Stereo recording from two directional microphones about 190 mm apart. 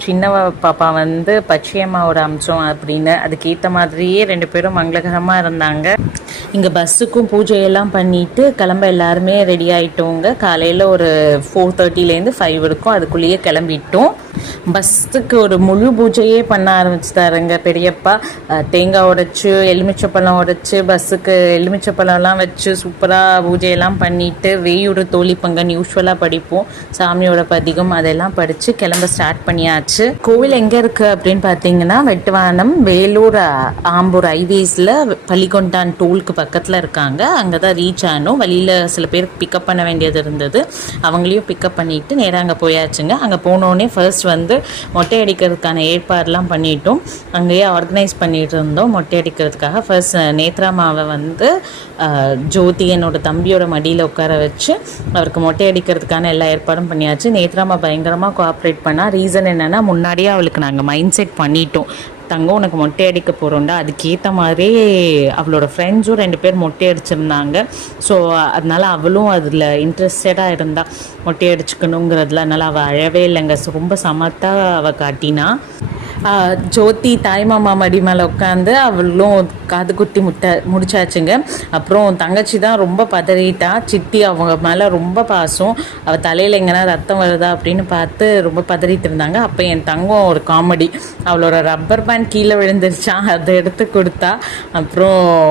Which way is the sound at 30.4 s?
35° right (ahead or behind).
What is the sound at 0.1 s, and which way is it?
Speech, 10° right (ahead or behind).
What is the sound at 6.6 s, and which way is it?
A woman's voice, 30° right (ahead or behind).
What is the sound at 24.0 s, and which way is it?
Speech, 20° right (ahead or behind).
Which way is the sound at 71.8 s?
35° right (ahead or behind).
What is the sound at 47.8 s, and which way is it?
Speech, 30° right (ahead or behind).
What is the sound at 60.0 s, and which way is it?
Speech, 45° right (ahead or behind).